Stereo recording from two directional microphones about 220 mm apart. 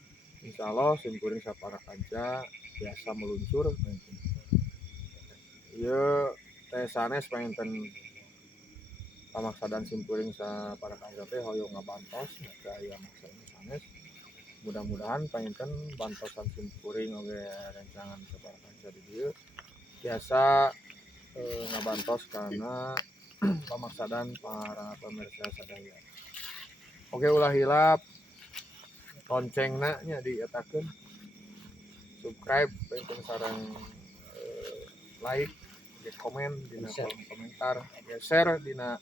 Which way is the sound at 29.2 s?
5° left (ahead or behind).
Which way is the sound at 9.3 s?
10° left (ahead or behind).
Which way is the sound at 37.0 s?
20° left (ahead or behind).